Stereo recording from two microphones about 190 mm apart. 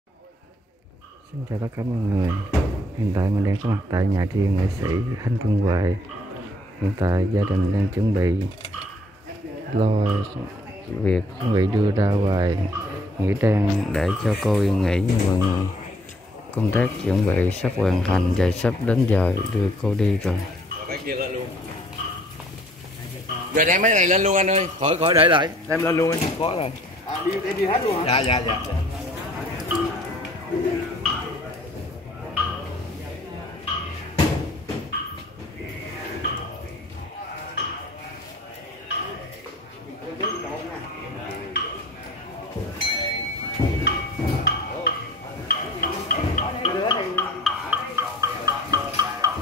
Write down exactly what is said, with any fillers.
Xin chào tất cả mọi người. Hiện tại mình đang có mặt tại nhà riêng nghệ sĩ Thanh Xuân Huệ. Hiện tại gia đình đang chuẩn bị lo việc chuẩn bị đưa ra ngoài nghĩa trang để cho cô yên nghỉ, nhưng mọi người công tác chuẩn bị sắp hoàn thành và sắp đến giờ đưa cô đi rồi. Giờ đem mấy này lên luôn anh ơi, khỏi khỏi để lại, đem lên luôn anh, có rồi. À, đi, đi, đi hết luôn hả? Dạ dạ dạ.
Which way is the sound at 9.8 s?
30° right (ahead or behind).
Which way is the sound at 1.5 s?
15° right (ahead or behind).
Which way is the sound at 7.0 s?
15° right (ahead or behind).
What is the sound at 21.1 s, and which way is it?
Speech, 50° right (ahead or behind).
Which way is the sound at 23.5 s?
45° right (ahead or behind).